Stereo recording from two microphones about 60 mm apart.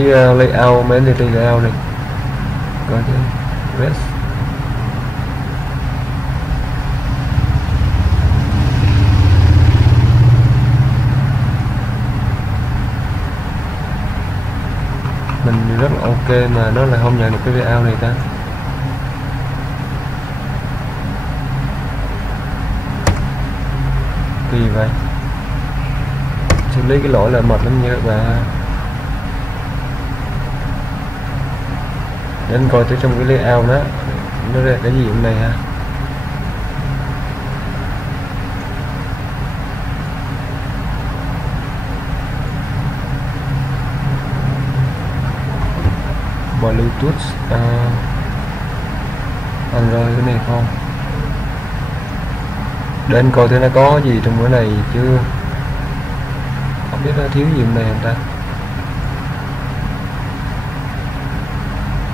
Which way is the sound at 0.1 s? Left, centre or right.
Centre.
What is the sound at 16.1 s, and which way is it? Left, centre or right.
Speech, centre.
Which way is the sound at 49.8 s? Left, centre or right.
Centre.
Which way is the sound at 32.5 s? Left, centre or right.
Centre.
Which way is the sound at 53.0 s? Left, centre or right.
Centre.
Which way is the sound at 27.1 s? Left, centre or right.
Centre.